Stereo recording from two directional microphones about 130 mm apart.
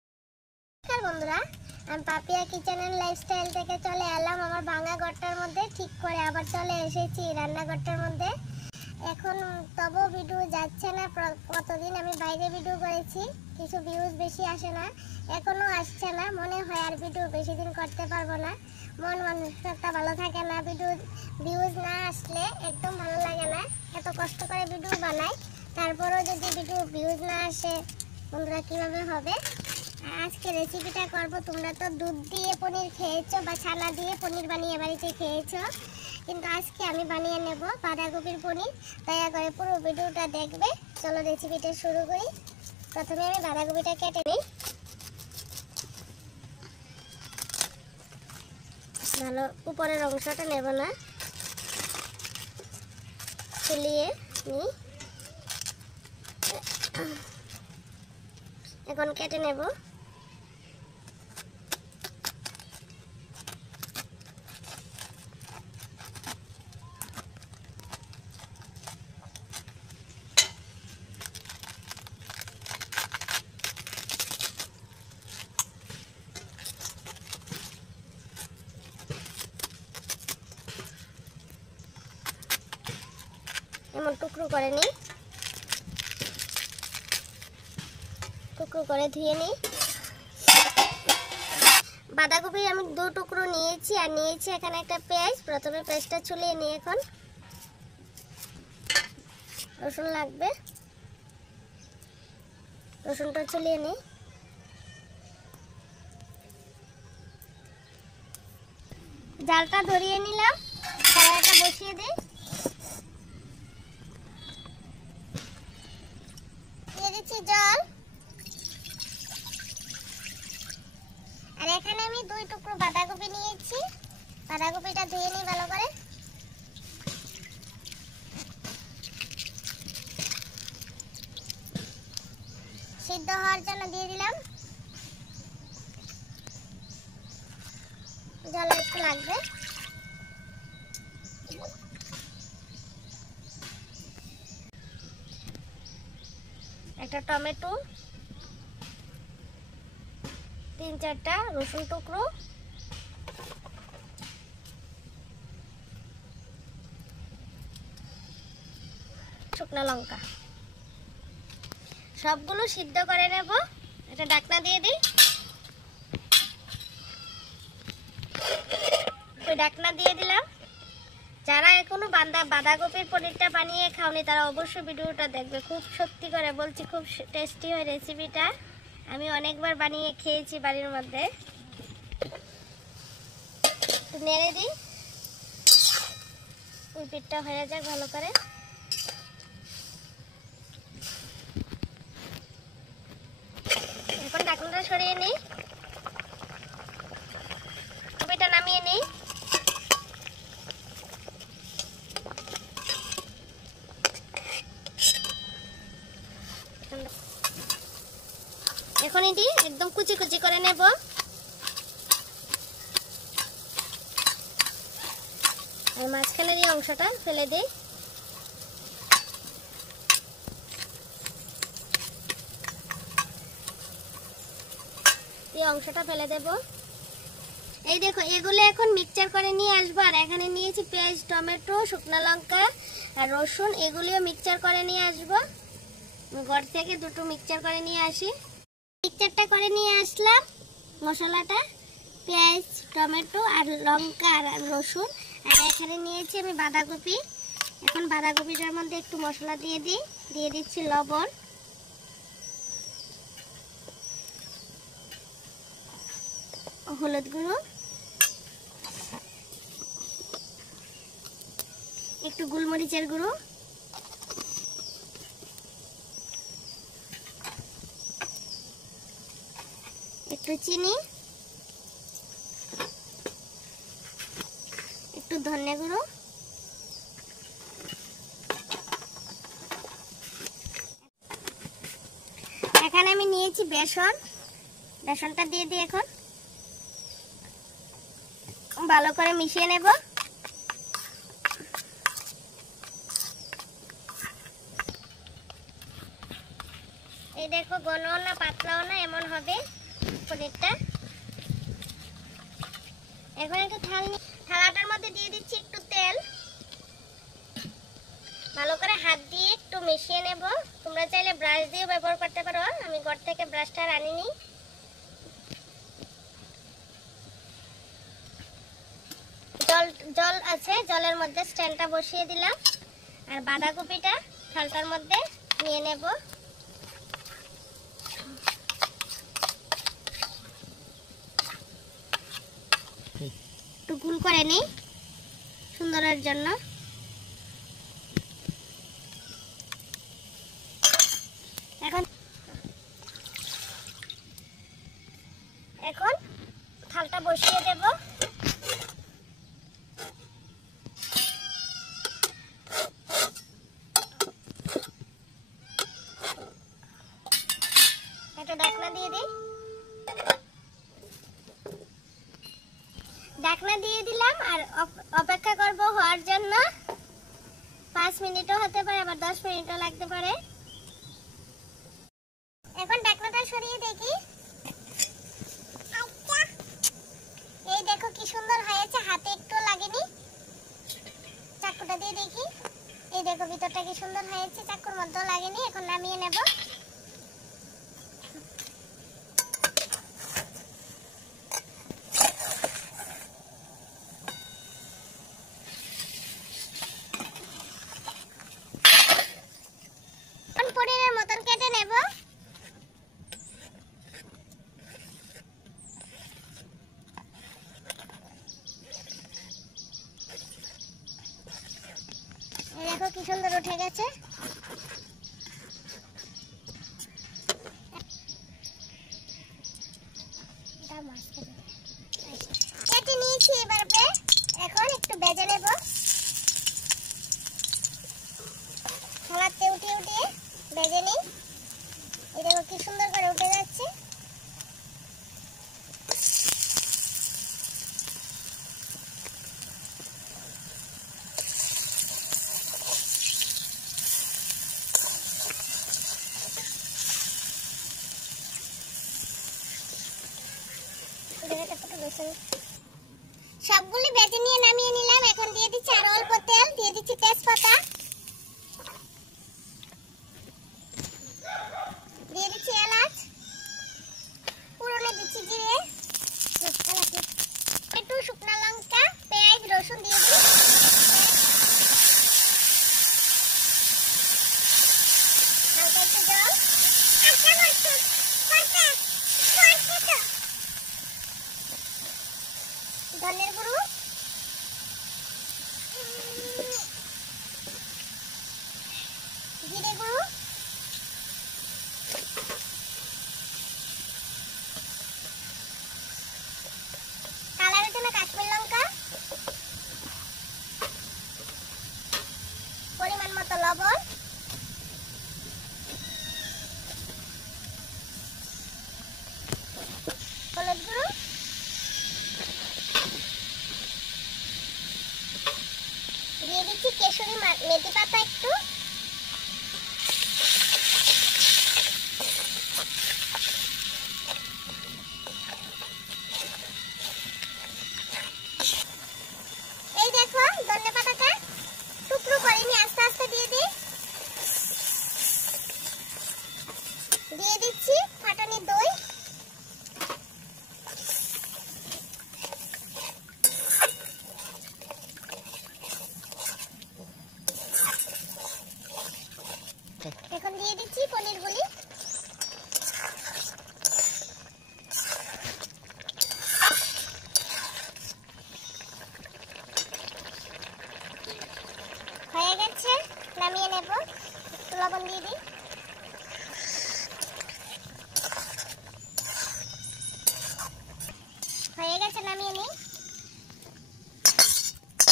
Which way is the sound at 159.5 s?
15° right (ahead or behind).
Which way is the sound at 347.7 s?
15° right (ahead or behind).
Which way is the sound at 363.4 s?
10° right (ahead or behind).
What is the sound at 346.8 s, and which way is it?
Vehicle, 20° right (ahead or behind).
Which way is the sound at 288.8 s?
10° right (ahead or behind).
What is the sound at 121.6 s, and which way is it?
A child's voice, 15° right (ahead or behind).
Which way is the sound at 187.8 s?
25° right (ahead or behind).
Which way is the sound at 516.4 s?
25° right (ahead or behind).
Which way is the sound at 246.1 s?
5° right (ahead or behind).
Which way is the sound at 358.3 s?
15° right (ahead or behind).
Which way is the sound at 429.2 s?
35° right (ahead or behind).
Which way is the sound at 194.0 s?
20° right (ahead or behind).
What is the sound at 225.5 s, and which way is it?
Speech, 40° right (ahead or behind).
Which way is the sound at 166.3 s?
50° right (ahead or behind).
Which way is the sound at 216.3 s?
35° right (ahead or behind).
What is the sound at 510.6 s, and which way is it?
Snake, 5° right (ahead or behind).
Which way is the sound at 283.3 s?
30° right (ahead or behind).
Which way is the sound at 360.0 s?
30° right (ahead or behind).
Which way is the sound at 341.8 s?
15° right (ahead or behind).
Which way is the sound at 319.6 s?
15° right (ahead or behind).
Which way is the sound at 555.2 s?
5° right (ahead or behind).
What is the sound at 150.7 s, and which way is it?
A woman's voice, 15° right (ahead or behind).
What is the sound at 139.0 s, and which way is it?
A child's voice, 25° right (ahead or behind).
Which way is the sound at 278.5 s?
10° left (ahead or behind).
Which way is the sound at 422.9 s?
25° right (ahead or behind).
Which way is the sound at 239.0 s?
50° right (ahead or behind).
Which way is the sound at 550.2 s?
25° right (ahead or behind).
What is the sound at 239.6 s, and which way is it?
Child singing, 50° right (ahead or behind).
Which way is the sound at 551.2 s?
30° right (ahead or behind).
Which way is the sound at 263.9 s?
35° right (ahead or behind).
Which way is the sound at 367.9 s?
10° right (ahead or behind).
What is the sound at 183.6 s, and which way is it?
Stir, 50° right (ahead or behind).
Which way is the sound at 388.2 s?
10° right (ahead or behind).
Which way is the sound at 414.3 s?
15° right (ahead or behind).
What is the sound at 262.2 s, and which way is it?
Speech, 20° right (ahead or behind).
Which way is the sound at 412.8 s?
Centre (ahead or behind).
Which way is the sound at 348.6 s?
10° left (ahead or behind).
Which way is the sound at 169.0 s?
15° right (ahead or behind).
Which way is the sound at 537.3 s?
25° right (ahead or behind).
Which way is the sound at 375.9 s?
10° right (ahead or behind).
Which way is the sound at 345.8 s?
15° right (ahead or behind).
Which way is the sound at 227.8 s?
35° right (ahead or behind).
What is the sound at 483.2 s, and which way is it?
Speech, 25° right (ahead or behind).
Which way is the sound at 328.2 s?
10° right (ahead or behind).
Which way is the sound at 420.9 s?
25° right (ahead or behind).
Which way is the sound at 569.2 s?
20° right (ahead or behind).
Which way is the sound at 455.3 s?
35° right (ahead or behind).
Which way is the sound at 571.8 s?
10° right (ahead or behind).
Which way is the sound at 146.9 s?
10° right (ahead or behind).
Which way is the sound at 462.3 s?
25° right (ahead or behind).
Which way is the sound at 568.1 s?
25° right (ahead or behind).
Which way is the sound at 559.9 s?
10° right (ahead or behind).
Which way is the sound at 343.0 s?
10° right (ahead or behind).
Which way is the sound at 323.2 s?
10° right (ahead or behind).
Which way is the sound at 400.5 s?
Centre (ahead or behind).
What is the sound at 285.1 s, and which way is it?
Speech, 10° right (ahead or behind).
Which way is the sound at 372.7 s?
10° right (ahead or behind).